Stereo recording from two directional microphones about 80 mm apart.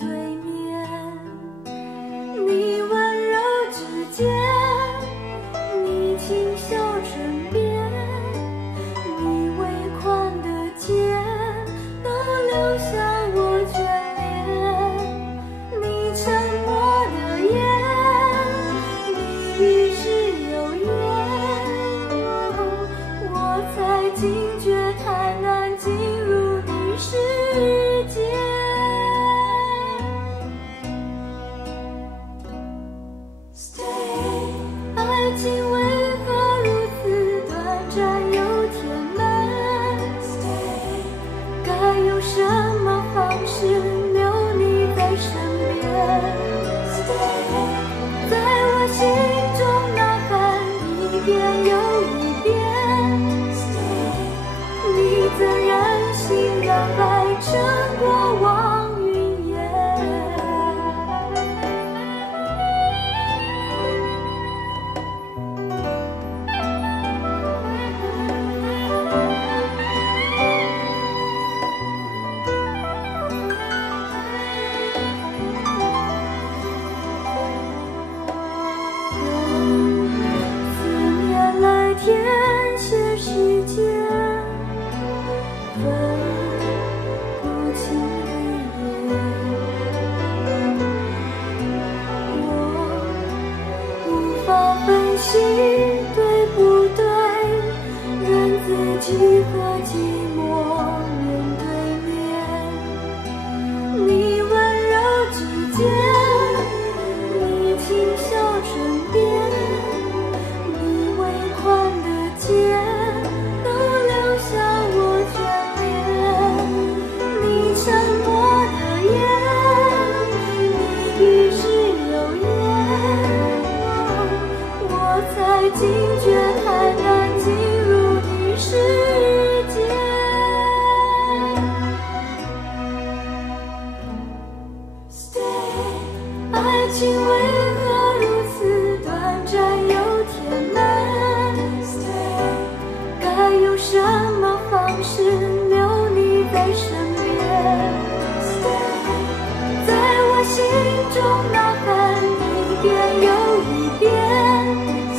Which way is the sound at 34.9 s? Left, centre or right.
Left.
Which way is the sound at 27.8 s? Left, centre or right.
Left.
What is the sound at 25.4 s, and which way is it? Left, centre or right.
Music, left.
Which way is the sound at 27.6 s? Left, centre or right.
Centre.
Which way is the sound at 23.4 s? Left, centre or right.
Left.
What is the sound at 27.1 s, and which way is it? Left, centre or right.
Music, left.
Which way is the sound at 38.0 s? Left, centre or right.
Centre.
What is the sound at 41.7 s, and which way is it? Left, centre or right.
Music, centre.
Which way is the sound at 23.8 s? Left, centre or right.
Left.